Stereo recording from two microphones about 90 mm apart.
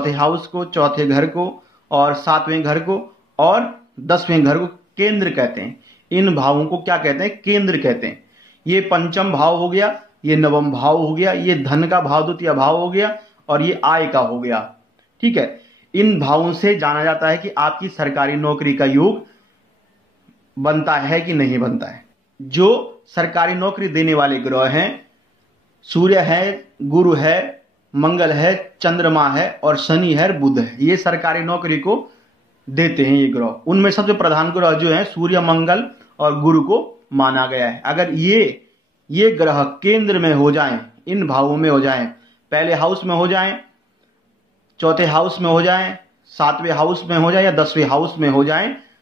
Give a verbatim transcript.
चौथे हाउस को, चौथे घर को और सातवें घर को और दसवें घर को केंद्र कहते हैं। इन भावों को क्या कहते हैं? केंद्र कहते हैं। ये पंचम भाव हो गया, ये नवम भाव हो गया, ये धन का भाव द्वितीय भाव हो गया और ये आय का हो गया। ठीक है, इन भावों से जाना जाता है कि आपकी सरकारी नौकरी का योग बनता है कि नहीं बनता है। जो सरकारी नौकरी देने वाले ग्रह हैं, सूर्य है, गुरु है, मंगल है, चंद्रमा है और शनि है, बुध है, ये सरकारी नौकरी को देते हैं ये ग्रह। उनमें सबसे प्रधान ग्रह जो है सूर्य, मंगल और गुरु को माना गया है। अगर ये ये ग्रह केंद्र में हो जाएं, इन भावों में हो जाएं, पहले हाउस में हो जाएं, चौथे हाउस में हो जाएं, सातवें हाउस में हो जाएं या दसवें हाउस में हो जाएं,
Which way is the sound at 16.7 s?
30° right (ahead or behind).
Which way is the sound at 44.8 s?
50° right (ahead or behind).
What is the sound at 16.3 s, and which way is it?
A man's voice, 40° right (ahead or behind).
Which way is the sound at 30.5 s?
40° right (ahead or behind).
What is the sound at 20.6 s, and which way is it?
A man's voice, 35° right (ahead or behind).